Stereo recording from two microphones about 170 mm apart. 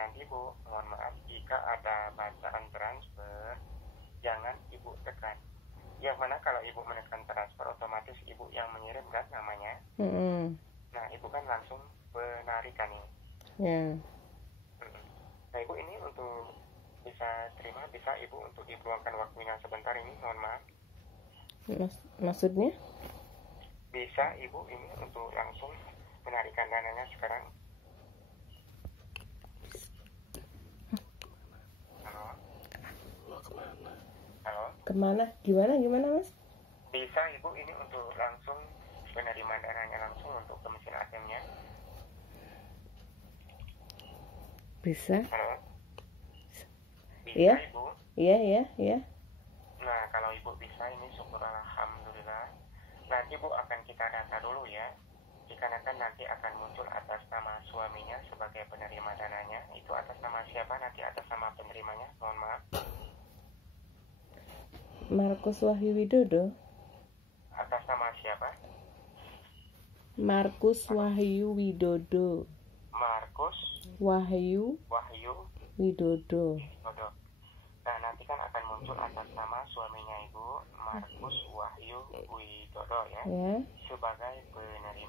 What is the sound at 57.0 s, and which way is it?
Speech, 70° left (ahead or behind).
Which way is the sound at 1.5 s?
70° left (ahead or behind).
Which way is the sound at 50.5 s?
45° left (ahead or behind).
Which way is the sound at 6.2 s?
70° left (ahead or behind).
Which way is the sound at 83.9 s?
25° left (ahead or behind).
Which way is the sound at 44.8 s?
60° left (ahead or behind).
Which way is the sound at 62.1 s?
55° left (ahead or behind).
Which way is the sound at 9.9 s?
40° left (ahead or behind).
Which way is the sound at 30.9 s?
45° left (ahead or behind).